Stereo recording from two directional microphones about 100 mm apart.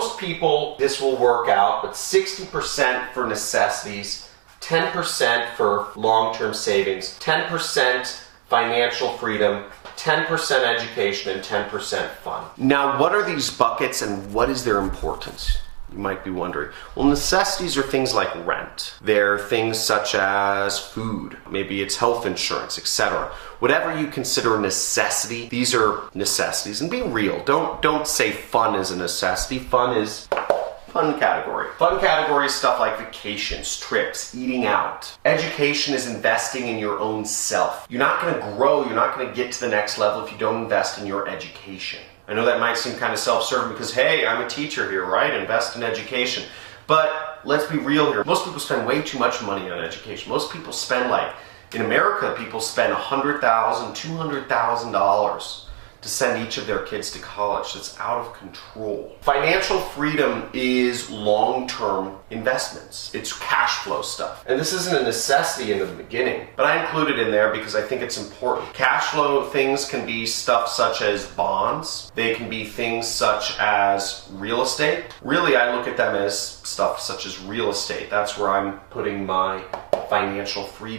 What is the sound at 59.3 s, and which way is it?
Speech, 15° right (ahead or behind).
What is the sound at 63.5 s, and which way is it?
Speech, 15° right (ahead or behind).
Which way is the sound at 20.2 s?
15° right (ahead or behind).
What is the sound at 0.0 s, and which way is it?
Speech, 15° right (ahead or behind).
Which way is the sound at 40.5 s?
15° right (ahead or behind).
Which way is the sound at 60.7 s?
15° right (ahead or behind).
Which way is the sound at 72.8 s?
10° right (ahead or behind).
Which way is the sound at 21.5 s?
15° right (ahead or behind).